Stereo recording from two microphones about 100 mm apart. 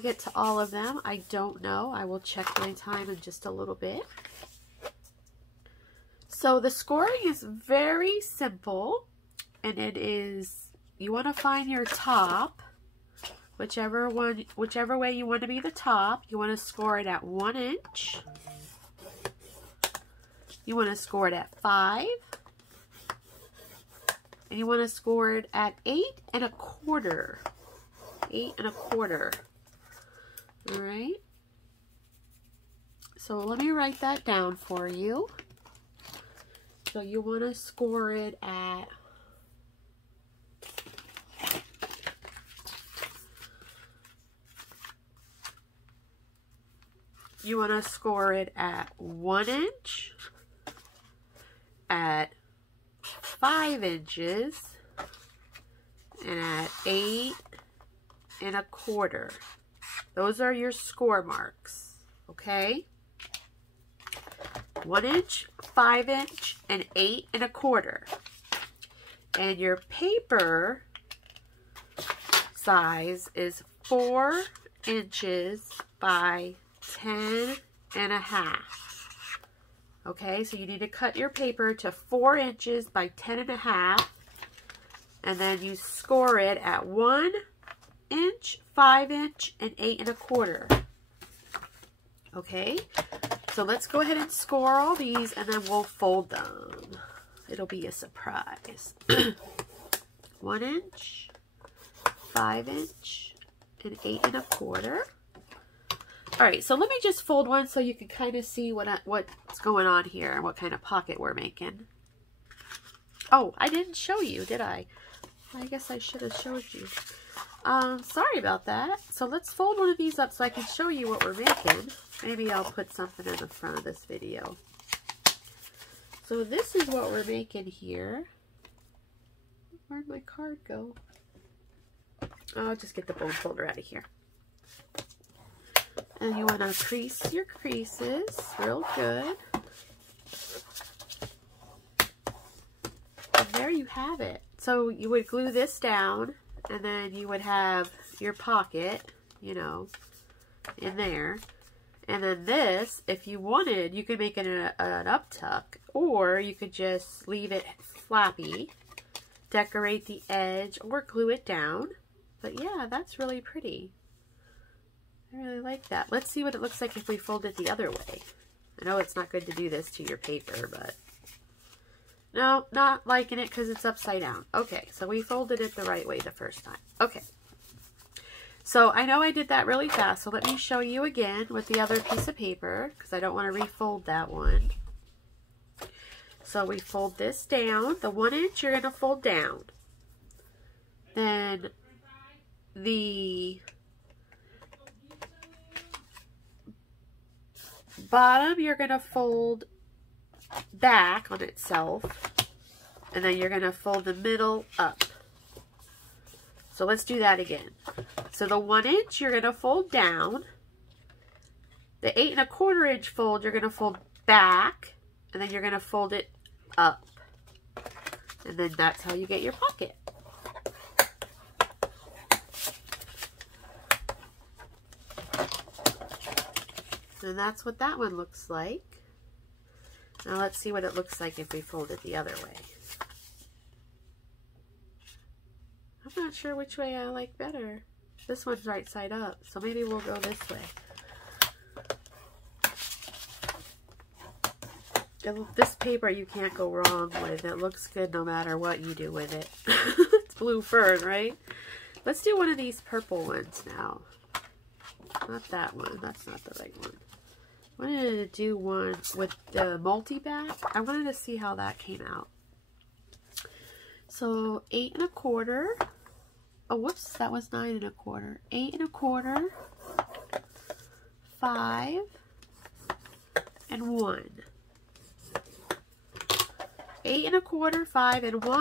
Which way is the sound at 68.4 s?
45° left (ahead or behind).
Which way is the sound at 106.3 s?
55° left (ahead or behind).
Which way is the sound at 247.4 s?
20° left (ahead or behind).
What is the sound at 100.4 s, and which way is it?
Speech, 25° left (ahead or behind).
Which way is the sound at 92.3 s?
25° left (ahead or behind).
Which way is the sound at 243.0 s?
20° left (ahead or behind).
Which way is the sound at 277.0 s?
30° left (ahead or behind).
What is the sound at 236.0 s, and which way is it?
Speech, 25° left (ahead or behind).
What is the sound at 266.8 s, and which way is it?
Speech, 45° left (ahead or behind).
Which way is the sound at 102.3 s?
30° left (ahead or behind).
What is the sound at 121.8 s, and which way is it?
Speech, 30° left (ahead or behind).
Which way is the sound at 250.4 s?
25° left (ahead or behind).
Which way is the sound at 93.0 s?
35° left (ahead or behind).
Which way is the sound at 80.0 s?
35° left (ahead or behind).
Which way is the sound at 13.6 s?
30° left (ahead or behind).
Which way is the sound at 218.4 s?
30° left (ahead or behind).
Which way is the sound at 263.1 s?
35° left (ahead or behind).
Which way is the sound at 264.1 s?
45° left (ahead or behind).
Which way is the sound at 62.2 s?
35° left (ahead or behind).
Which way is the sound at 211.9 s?
30° left (ahead or behind).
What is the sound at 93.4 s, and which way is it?
Speech, 25° left (ahead or behind).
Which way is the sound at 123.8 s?
30° left (ahead or behind).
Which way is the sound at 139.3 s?
30° left (ahead or behind).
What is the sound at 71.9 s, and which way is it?
Speech, 50° left (ahead or behind).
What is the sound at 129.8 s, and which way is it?
Speech, 50° left (ahead or behind).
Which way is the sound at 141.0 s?
30° left (ahead or behind).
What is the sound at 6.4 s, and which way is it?
Speech, 40° left (ahead or behind).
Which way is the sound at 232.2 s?
25° left (ahead or behind).